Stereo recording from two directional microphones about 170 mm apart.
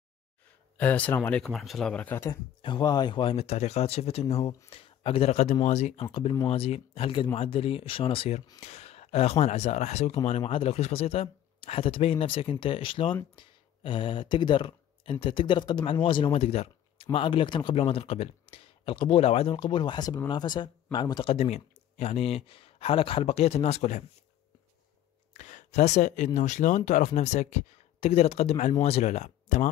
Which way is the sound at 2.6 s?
25° left (ahead or behind).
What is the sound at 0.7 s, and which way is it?
Speech, 10° left (ahead or behind).